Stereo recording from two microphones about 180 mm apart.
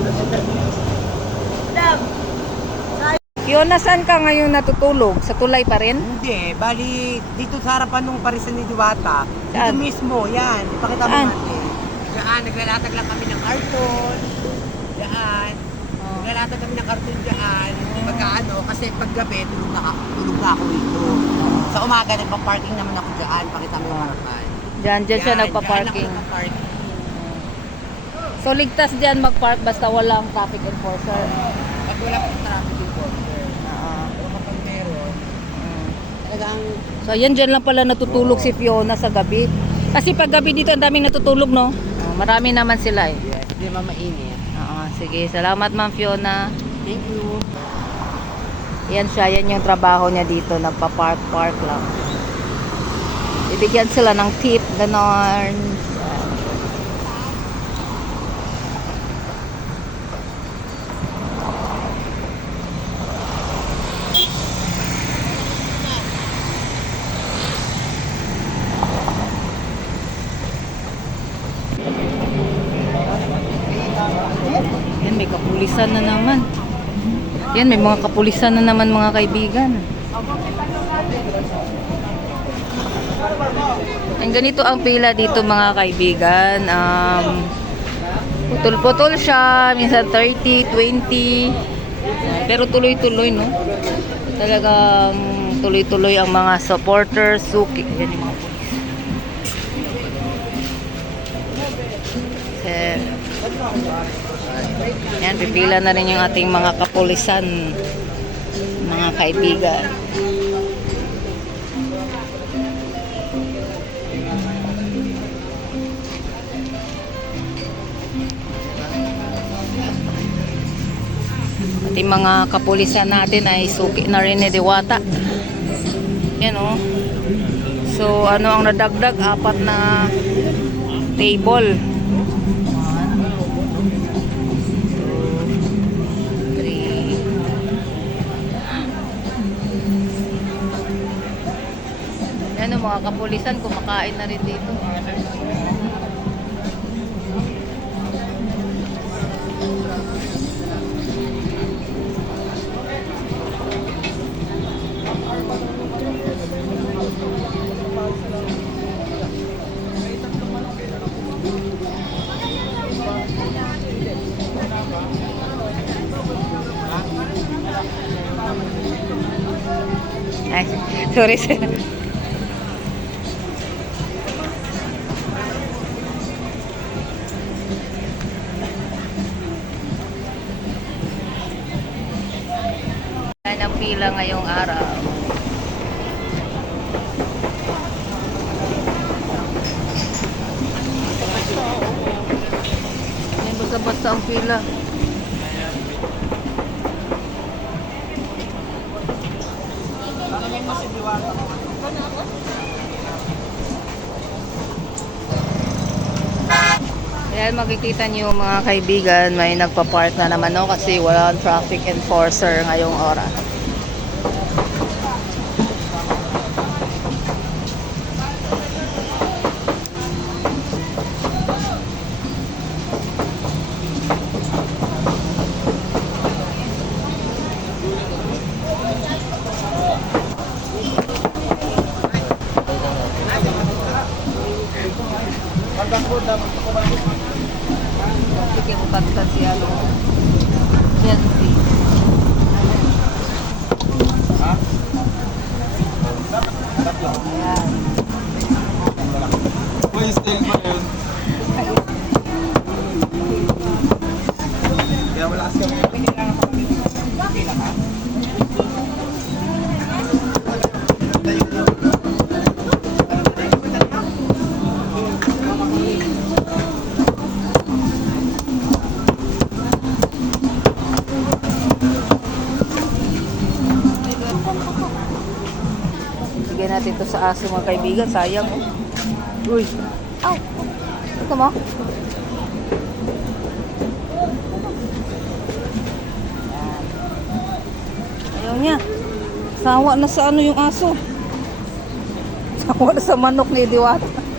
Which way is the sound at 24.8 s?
10° left (ahead or behind).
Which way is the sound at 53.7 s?
10° left (ahead or behind).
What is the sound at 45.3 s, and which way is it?
Speech, 10° left (ahead or behind).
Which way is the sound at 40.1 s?
40° left (ahead or behind).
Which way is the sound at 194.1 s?
15° left (ahead or behind).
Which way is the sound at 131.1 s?
5° right (ahead or behind).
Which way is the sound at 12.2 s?
70° left (ahead or behind).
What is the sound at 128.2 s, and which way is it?
Speech, 5° right (ahead or behind).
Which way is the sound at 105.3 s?
20° left (ahead or behind).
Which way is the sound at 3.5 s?
10° left (ahead or behind).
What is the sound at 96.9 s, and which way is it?
Speech, 5° left (ahead or behind).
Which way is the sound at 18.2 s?
70° left (ahead or behind).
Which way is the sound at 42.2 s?
25° left (ahead or behind).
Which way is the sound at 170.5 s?
10° left (ahead or behind).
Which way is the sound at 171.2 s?
Centre (ahead or behind).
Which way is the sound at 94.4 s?
55° left (ahead or behind).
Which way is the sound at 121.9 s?
35° left (ahead or behind).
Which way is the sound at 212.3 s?
10° left (ahead or behind).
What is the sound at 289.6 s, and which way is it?
Speech, 10° right (ahead or behind).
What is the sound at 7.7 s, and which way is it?
Speech, 10° left (ahead or behind).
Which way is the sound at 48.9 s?
10° left (ahead or behind).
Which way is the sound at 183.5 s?
10° left (ahead or behind).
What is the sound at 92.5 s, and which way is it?
Speech, 40° left (ahead or behind).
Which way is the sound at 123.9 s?
25° left (ahead or behind).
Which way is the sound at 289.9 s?
35° right (ahead or behind).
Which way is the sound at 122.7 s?
55° left (ahead or behind).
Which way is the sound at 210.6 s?
15° right (ahead or behind).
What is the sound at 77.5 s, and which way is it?
A woman's voice, 20° left (ahead or behind).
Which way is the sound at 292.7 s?
15° right (ahead or behind).